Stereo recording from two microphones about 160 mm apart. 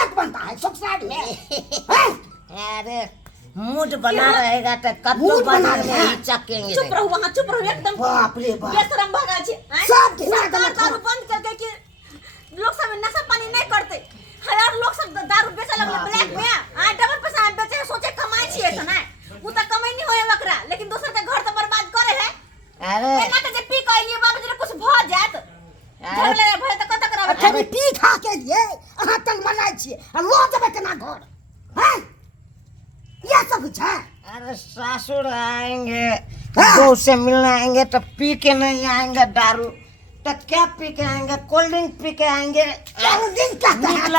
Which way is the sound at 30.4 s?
15° left (ahead or behind).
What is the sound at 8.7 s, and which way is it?
Speech, 25° right (ahead or behind).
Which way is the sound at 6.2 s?
10° right (ahead or behind).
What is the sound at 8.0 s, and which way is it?
Speech, 20° left (ahead or behind).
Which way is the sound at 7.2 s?
20° right (ahead or behind).